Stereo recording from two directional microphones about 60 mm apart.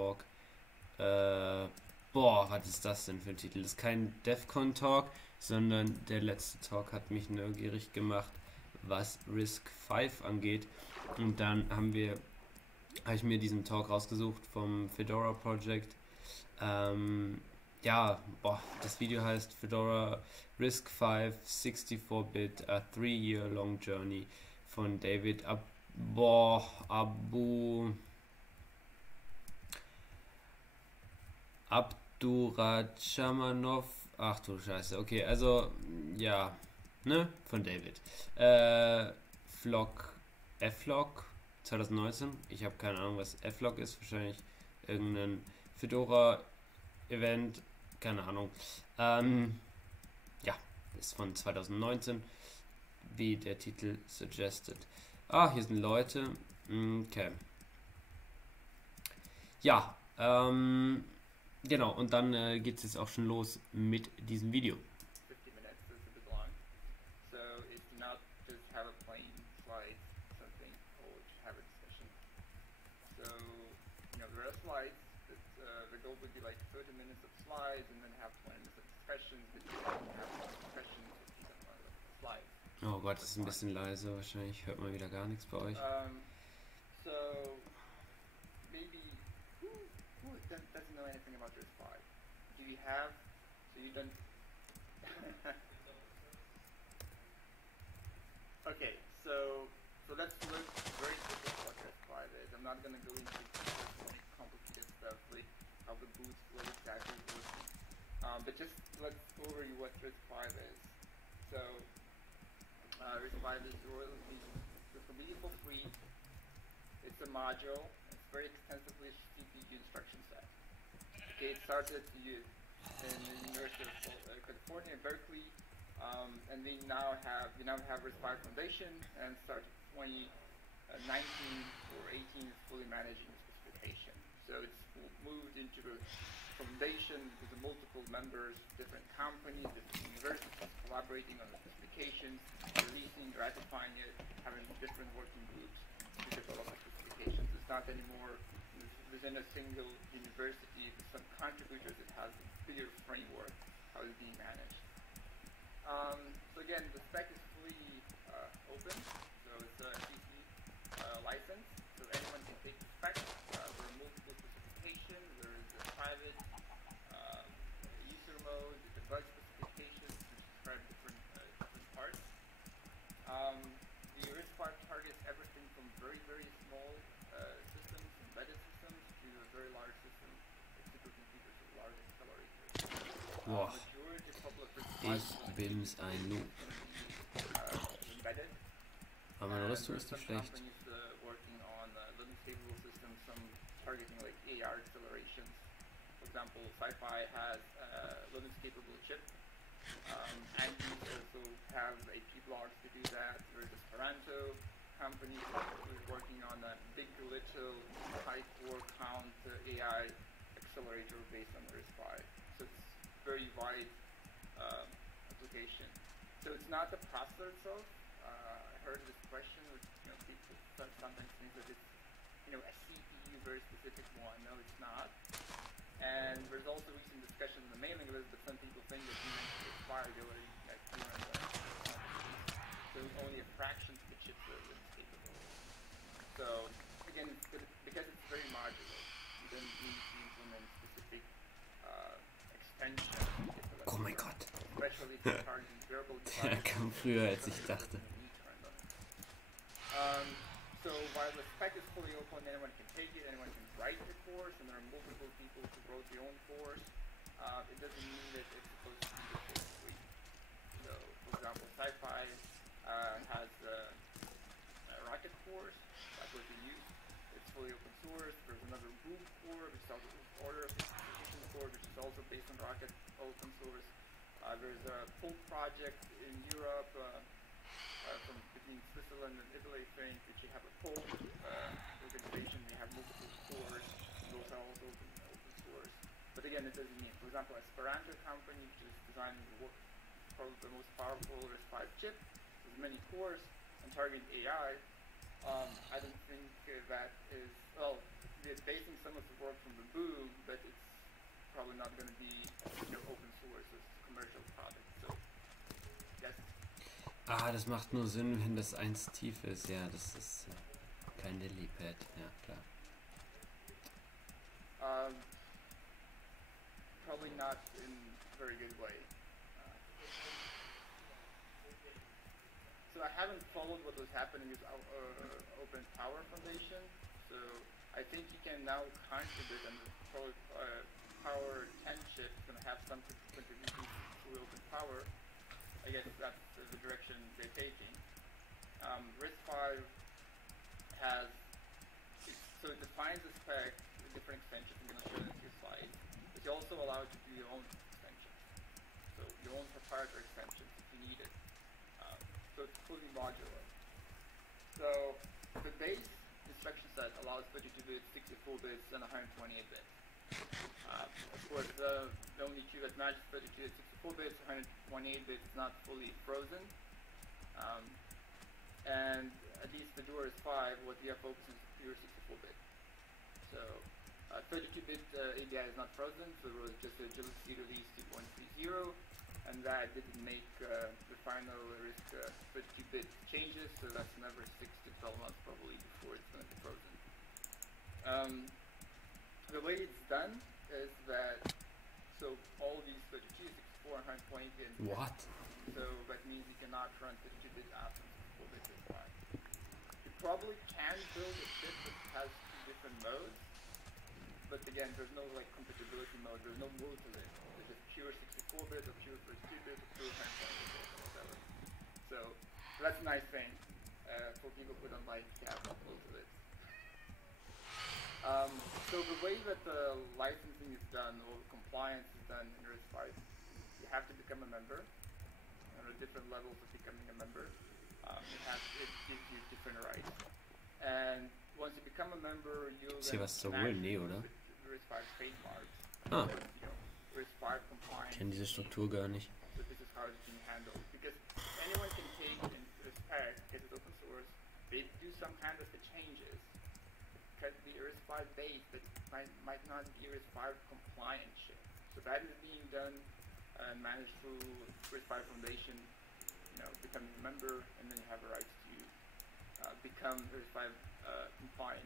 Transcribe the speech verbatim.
Äh, boah, was ist das denn für ein Titel? Das ist kein DEFCON Talk, sondern der letzte Talk hat mich neugierig gemacht, was Risk fünf angeht. Und dann haben wir, habe ich mir diesen Talk rausgesucht vom Fedora Project. Ähm, ja, boah, das Video heißt Fedora Risk fünf sixty-four bit, a three year long journey von David Ab boah, Abu Abdurachamanov. Ach du Scheiße, okay, also ja, ne, von David. Äh, Flock, F-Log zwanzig neunzehn. Ich habe keine Ahnung, was F-Log ist. Wahrscheinlich irgendein Fedora-Event. Keine Ahnung. Ähm, ja, ist von zwanzig neunzehn, wie der Titel suggested. Ah, hier sind Leute. Okay. Ja, ähm, genau, und dann äh, geht es jetzt auch schon los mit diesem Video. Slides, that uh, the goal would be like thirty minutes of slides and then have twenty minutes of discussions, but you have discussions with slides. Oh Gott, das ist ein bisschen leise, wahrscheinlich hört man wieder gar nichts bei euch. Um, so, maybe, who, who doesn't know anything about Risk five? Do you have, so you don't, okay, so, so let's look very quickly at what Risk five is. I'm not going to go into complicated stuff like how the boot flow exactly works, um, but just let's overview what Risk five is. So uh, Risk five is royalty completely for free. It's a module. It's very extensively C P U instruction set. Okay, it started in the University of California, Berkeley, um, and we now have we now have Risk five Foundation and started twenty nineteen or eighteen fully managing specification. So it's moved into the foundation with the multiple members, different companies, different universities collaborating on the specifications, releasing, ratifying it, having different working groups to develop the specifications. It's not anymore within a single university with some contributors. It has a bigger framework how it's being managed. Um, so again, the spec is fully uh, open, so it's a C C uh, license, so anyone can take the spec. Uh, there are multiple specifications. There is a private uh, user mode, the debug specifications, which describe different, uh, different parts. Um, the Risk five targets everything from very, very small uh, systems, embedded systems, to a very large system, like supercomputers with large accelerators. Wow. Uh, majority of public ich bin's ein Noob. Aber meine Rüstung ist nicht schlecht. Targeting like A R accelerations. For example, SciFi has a Linux capable chip. Um, and you also have A P blocks to do that. There's Esperanto company who's working on a big little high core count uh, A I accelerator based on Risk five. So it's very wide uh, application. So it's not the processor itself. Uh, I heard this question, which you know, people sometimes think that it's you know, a C P U very specific one. No, it's not. And there's also recent discussion on the mailing list, but some people think that you mentioned Risk five, they already like, so only a fraction to the chip wouldn't take it in. So again, it's good, because it's very modular, you don't need to implement specific uh, extension. Oh mein Gott. Especially for targeting verbal devices. Der kam früher, als ich dachte. Um, so while the spec is fully open, anyone can take it, anyone can write the course, and there are multiple people who wrote their own course. Uh, it doesn't mean that it's supposed to be for free. So, for example, SciPy uh, has a, a Rocket course, that's what we use. It's fully open source. There's another Boom core, which is also Order of Execution core, which is also based on Rocket, open source. Uh, there's a Pulp project in Europe, uh, uh, from between Switzerland and Italy, I think, which you have a Pulp uh, organization. They have multiple cores, and those are also open, open source. But again, it doesn't mean, for example, Esperanto company, which is designing the work, probably the most powerful R I S C V chip, with many cores, and targeting A I. Um, I don't think uh, that is, well, they're basing some of the work from the Boom, but it's probably not going to be, you know, open source as a commercial product. So, yes. Ah, das macht nur Sinn, wenn das eins tief ist. Ja, das ist äh, kein Lily-Pad. Ja, klar. Um, probably not in a very good way. Uh, so I haven't followed what was happening with uh, Open Power Foundation. So I think you can now contribute, and probably uh, Power ten chip is going to have some contributions to Open Power. I guess that's the direction they're taking. Um, R I S C V has, it's, so it defines the spec with different extensions. I'm going to show them a few slides. But you're also allowed to do your own extensions. So your own proprietary extensions if you need it. Um, so it's fully modular. So the base instruction set allows thirty-two bits, sixty-four bits, and one hundred twenty-eight bits. Uh, of course, the, the only queue that matches thirty-two and sixty-four bits, one hundred twenty-eight bits is not fully frozen. Um, and at least the Duo R I S C V, what we are focusing is pure sixty-four bit. So uh, thirty-two bit uh, A B I is not frozen, so it was just a Agility release two point three zero, and that didn't make uh, the final R I S C thirty-two bit changes, so that's another six to twelve months probably before it's going to be frozen. Um, The way it's done is that, so all these thirty-two, sixty-four, one hundred twenty bit. What? So that means you cannot run thirty-two bit after sixty-four bit is fine. You probably can build a chip that has two different modes, but again, there's no like compatibility mode, there's no mode to it. It's just pure sixty-four bit or pure thirty-two bit or pure one hundred twenty bit or whatever. So, so that's a nice thing uh, for people who don't like to have multiple bits. Um, so the way that the licensing is done, or compliance is done in R I S C V, you have to become a member. There are different levels of becoming a member. Um, it, has, it gives you different rights. And once you become a member, you'll then match the R I S C V trademarks. Ah. So, you know, R I S C V compliance. Ich kenne diese Struktur gar nicht. So this is how it's being handled. Because anyone can take in respect, because it's open source, they do some kind of the changes. Could be R I S C V based, but might, might not be R I S C V compliant shit. So that is being done and uh, managed through R I S C V Foundation, you know, becoming a member, and then you have the rights to uh, become R I S C V uh, compliant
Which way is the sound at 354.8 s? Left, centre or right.
Right.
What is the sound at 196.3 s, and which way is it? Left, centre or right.
Speech, right.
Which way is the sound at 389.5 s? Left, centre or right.
Right.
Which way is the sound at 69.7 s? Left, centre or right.
Right.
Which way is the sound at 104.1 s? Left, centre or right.
Right.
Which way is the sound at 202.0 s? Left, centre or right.
Right.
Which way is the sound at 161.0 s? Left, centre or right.
Right.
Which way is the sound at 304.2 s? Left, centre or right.
Right.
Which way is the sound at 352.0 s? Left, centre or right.
Right.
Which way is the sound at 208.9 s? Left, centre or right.
Right.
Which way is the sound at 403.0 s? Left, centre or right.
Right.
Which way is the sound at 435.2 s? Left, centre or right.
Right.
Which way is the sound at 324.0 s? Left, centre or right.
Right.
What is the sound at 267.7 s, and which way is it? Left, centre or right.
Speech, right.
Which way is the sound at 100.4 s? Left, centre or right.
Centre.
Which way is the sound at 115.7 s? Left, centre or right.
Right.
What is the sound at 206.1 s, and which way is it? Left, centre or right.
Speech, right.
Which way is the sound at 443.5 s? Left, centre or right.
Right.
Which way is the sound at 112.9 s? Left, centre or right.
Right.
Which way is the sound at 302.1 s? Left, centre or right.
Right.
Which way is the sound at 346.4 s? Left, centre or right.
Right.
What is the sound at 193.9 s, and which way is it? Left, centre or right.
Speech, right.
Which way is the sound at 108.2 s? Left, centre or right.
Right.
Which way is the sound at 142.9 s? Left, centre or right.
Right.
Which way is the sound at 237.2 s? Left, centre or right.
Right.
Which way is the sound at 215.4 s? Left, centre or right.
Right.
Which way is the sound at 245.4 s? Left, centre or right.
Right.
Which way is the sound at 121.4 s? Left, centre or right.
Right.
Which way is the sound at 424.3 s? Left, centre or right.
Right.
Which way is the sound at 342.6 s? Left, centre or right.
Right.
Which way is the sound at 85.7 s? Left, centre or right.
Right.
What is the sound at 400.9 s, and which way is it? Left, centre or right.
Speech, centre.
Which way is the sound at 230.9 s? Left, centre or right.
Centre.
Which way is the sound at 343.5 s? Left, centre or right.
Right.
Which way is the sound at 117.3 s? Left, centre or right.
Right.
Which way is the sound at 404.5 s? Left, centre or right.
Right.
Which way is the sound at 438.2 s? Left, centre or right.
Centre.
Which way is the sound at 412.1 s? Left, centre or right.
Right.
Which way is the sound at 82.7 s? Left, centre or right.
Centre.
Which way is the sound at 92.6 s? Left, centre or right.
Right.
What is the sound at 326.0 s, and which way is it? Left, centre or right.
Speech, right.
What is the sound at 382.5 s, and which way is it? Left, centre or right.
Speech, right.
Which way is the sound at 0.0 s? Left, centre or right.
Centre.